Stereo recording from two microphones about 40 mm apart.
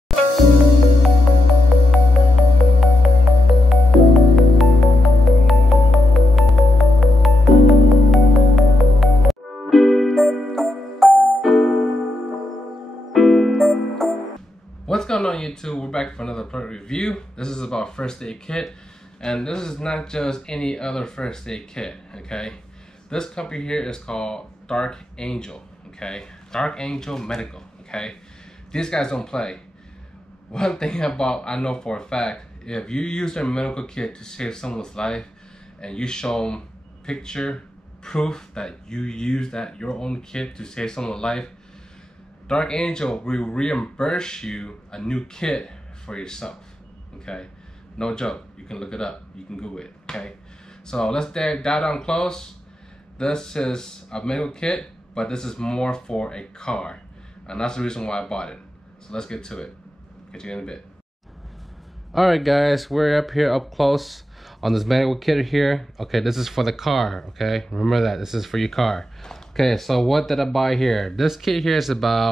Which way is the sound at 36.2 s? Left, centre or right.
Centre.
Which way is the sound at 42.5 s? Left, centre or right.
Centre.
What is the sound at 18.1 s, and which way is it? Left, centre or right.
Speech, centre.